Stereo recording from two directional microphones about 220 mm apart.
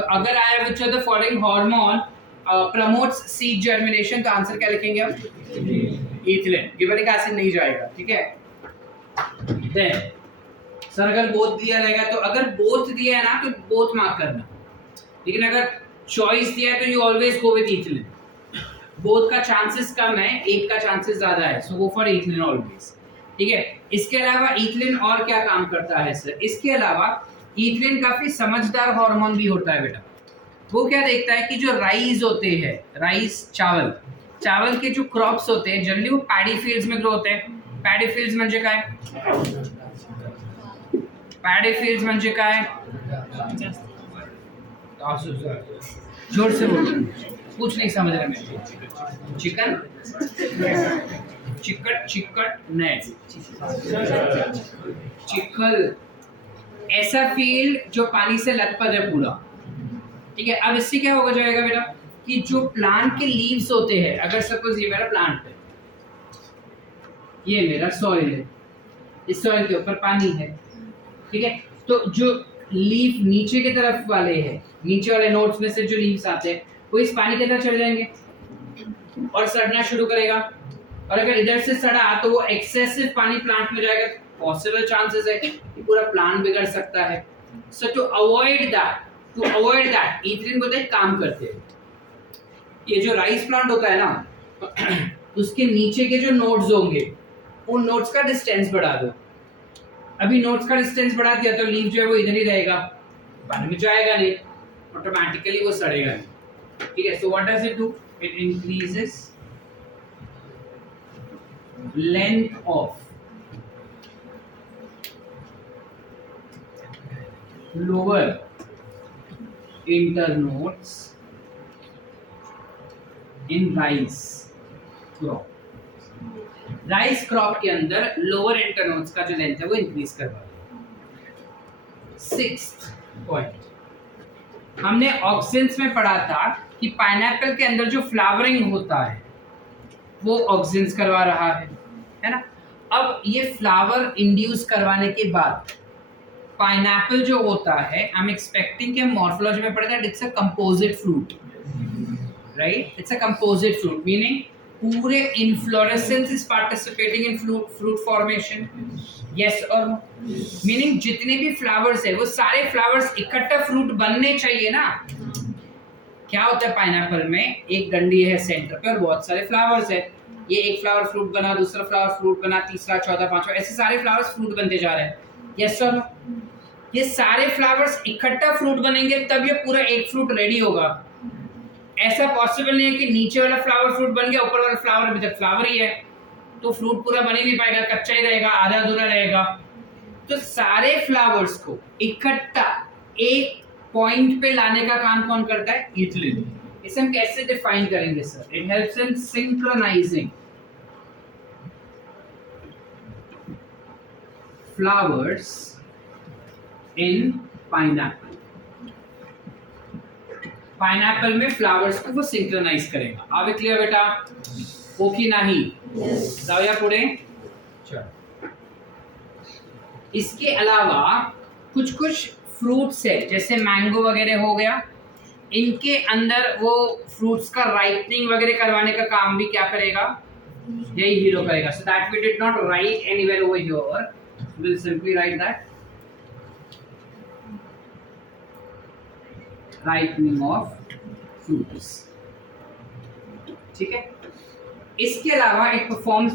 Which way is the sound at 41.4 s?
5° right (ahead or behind).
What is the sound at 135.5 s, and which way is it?
A woman's voice, 5° right (ahead or behind).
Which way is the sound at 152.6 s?
20° right (ahead or behind).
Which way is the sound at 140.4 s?
Centre (ahead or behind).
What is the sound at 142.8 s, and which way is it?
Speech, 15° right (ahead or behind).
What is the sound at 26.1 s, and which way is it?
A woman's voice, 20° right (ahead or behind).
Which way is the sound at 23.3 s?
25° right (ahead or behind).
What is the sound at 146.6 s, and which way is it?
Speech, 20° right (ahead or behind).